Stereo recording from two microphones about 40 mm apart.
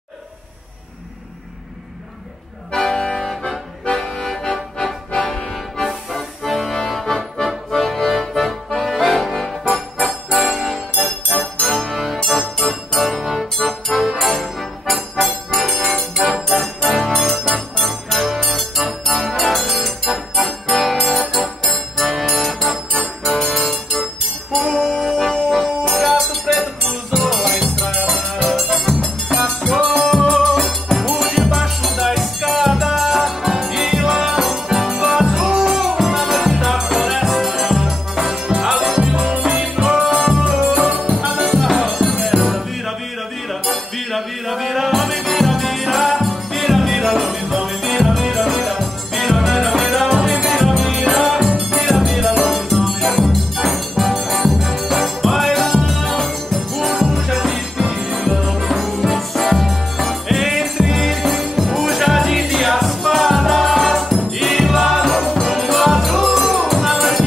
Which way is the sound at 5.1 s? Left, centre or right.
Left.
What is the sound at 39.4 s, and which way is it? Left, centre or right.
Music, right.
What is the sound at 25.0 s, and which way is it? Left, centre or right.
Music, centre.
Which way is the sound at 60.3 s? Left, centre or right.
Centre.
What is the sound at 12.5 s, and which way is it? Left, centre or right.
Music, centre.